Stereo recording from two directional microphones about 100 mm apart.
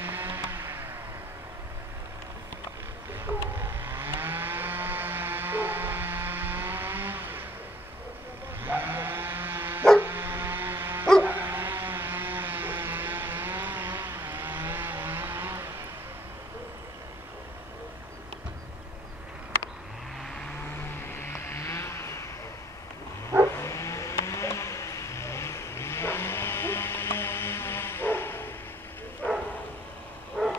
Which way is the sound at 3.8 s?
20° right (ahead or behind).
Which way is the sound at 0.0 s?
20° right (ahead or behind).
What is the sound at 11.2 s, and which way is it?
Vehicle, 20° right (ahead or behind).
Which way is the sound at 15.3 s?
20° right (ahead or behind).